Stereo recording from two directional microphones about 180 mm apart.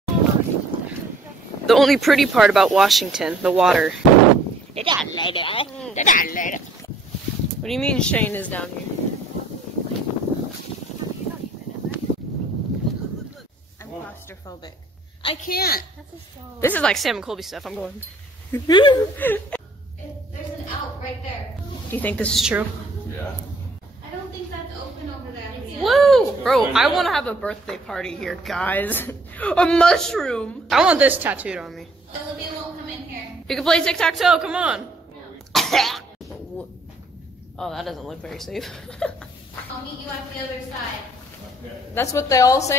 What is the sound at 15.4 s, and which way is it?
A woman's voice, 55° left (ahead or behind).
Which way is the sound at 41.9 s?
15° left (ahead or behind).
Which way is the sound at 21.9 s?
10° left (ahead or behind).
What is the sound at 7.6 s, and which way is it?
Speech, 5° left (ahead or behind).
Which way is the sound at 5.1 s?
30° left (ahead or behind).